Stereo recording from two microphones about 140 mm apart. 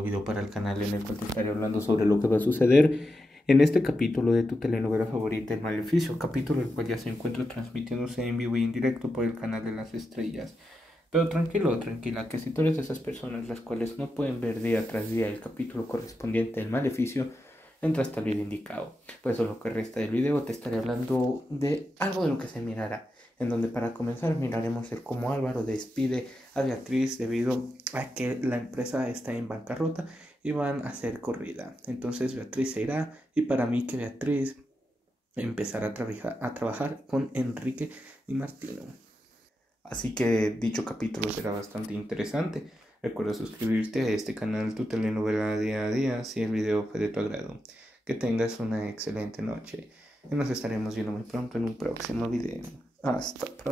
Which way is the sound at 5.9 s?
Centre (ahead or behind).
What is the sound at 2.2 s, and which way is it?
Speech, 15° left (ahead or behind).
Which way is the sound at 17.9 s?
10° left (ahead or behind).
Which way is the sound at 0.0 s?
5° right (ahead or behind).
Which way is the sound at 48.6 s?
5° right (ahead or behind).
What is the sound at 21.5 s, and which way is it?
Speech, 30° left (ahead or behind).